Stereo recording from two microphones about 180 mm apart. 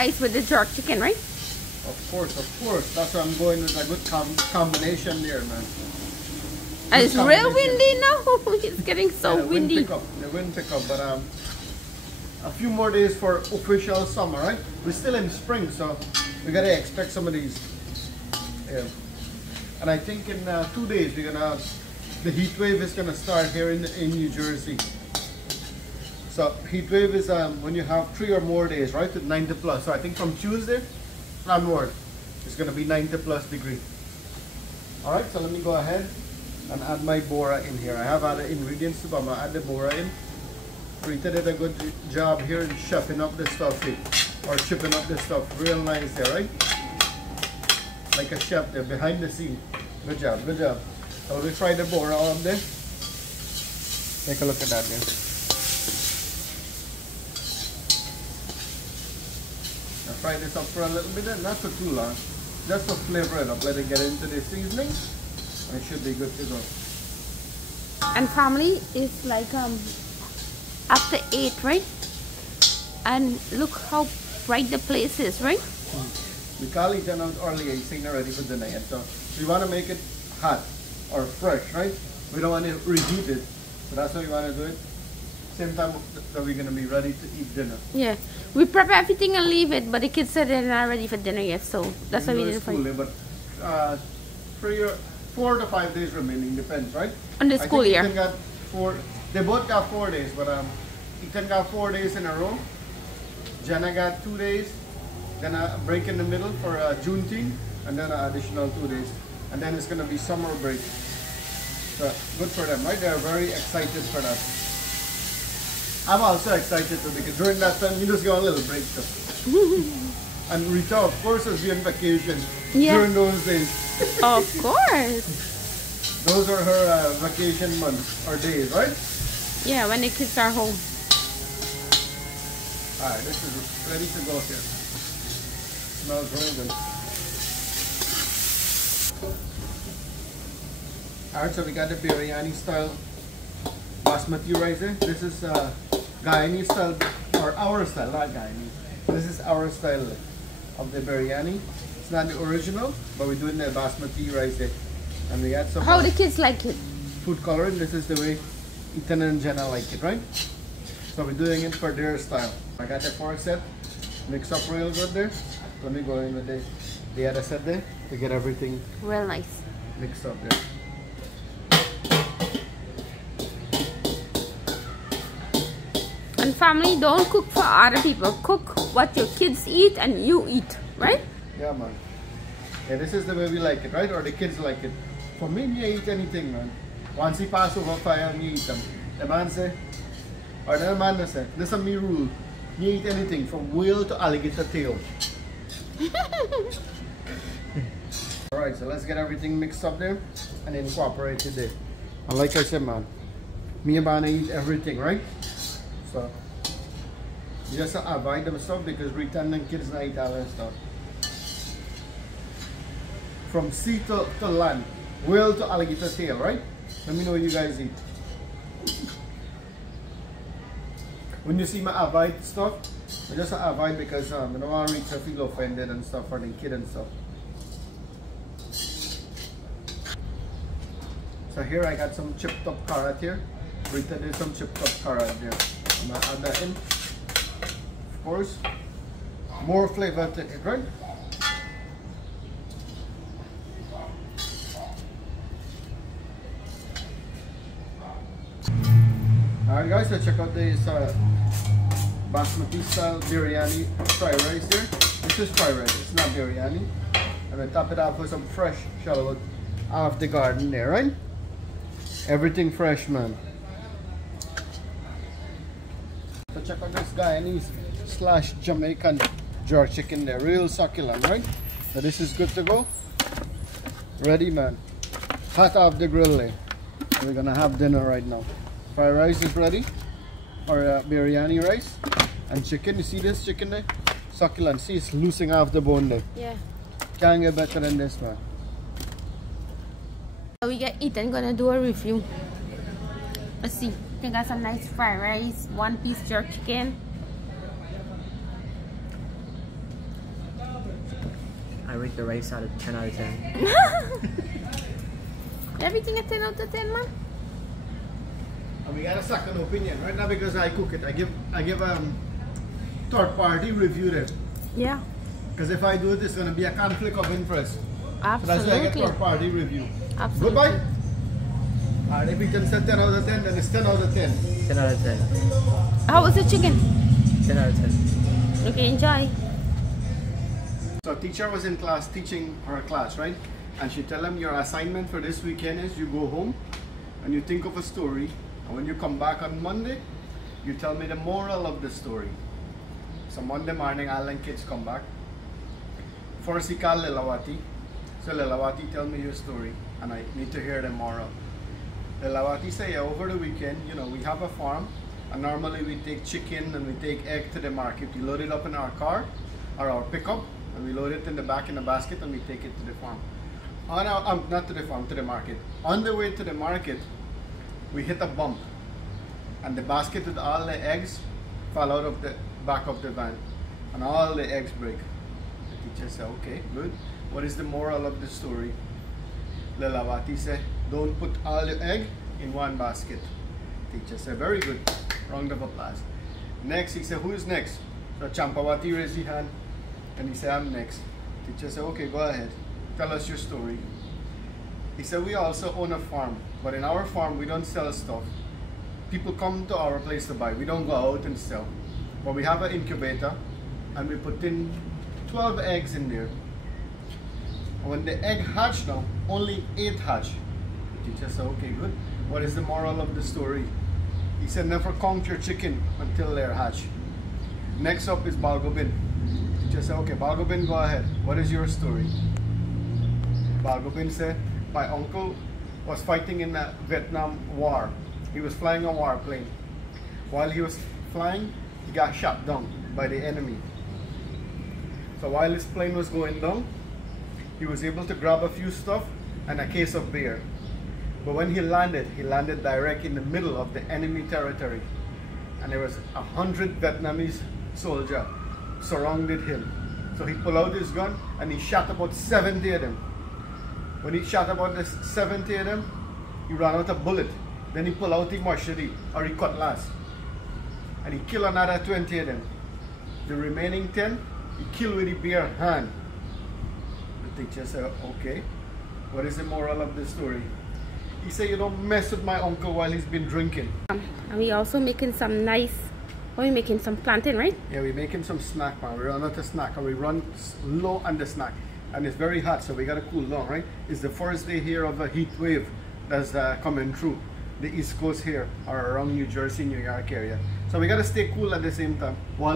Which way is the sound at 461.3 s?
Centre (ahead or behind).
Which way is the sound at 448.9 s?
5° right (ahead or behind).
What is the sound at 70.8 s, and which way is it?
Speech, 5° left (ahead or behind).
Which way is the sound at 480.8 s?
Centre (ahead or behind).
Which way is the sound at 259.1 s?
Centre (ahead or behind).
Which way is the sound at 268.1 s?
60° right (ahead or behind).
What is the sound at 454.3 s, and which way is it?
A man's voice, 5° right (ahead or behind).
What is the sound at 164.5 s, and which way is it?
Speech, 5° right (ahead or behind).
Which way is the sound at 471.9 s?
Centre (ahead or behind).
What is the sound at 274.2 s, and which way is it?
Speech, 65° right (ahead or behind).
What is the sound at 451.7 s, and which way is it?
Speech, 5° right (ahead or behind).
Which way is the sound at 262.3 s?
10° right (ahead or behind).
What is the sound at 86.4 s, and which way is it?
A woman's voice, 5° left (ahead or behind).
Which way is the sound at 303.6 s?
10° left (ahead or behind).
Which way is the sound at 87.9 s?
5° left (ahead or behind).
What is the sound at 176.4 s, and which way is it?
Speech, 10° left (ahead or behind).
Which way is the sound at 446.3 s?
5° right (ahead or behind).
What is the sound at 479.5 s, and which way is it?
A woman's voice, 5° right (ahead or behind).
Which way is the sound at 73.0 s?
5° left (ahead or behind).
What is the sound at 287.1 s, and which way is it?
Speech, 70° right (ahead or behind).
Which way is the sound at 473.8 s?
10° right (ahead or behind).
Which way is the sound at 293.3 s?
5° left (ahead or behind).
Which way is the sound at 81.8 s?
5° right (ahead or behind).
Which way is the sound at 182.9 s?
5° right (ahead or behind).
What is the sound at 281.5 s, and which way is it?
Speech, 70° right (ahead or behind).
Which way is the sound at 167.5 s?
Centre (ahead or behind).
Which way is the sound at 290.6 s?
5° left (ahead or behind).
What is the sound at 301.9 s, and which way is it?
Speech, 10° right (ahead or behind).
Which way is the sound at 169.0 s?
5° left (ahead or behind).